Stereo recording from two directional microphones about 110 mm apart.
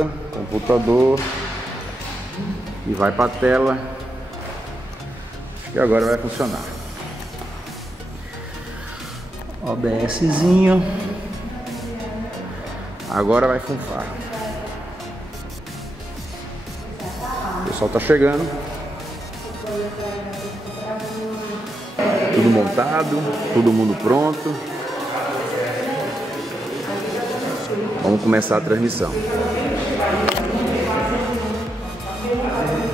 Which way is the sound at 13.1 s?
5° right (ahead or behind).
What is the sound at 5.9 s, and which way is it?
Speech, centre (ahead or behind).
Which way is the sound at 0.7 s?
20° right (ahead or behind).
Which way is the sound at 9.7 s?
10° right (ahead or behind).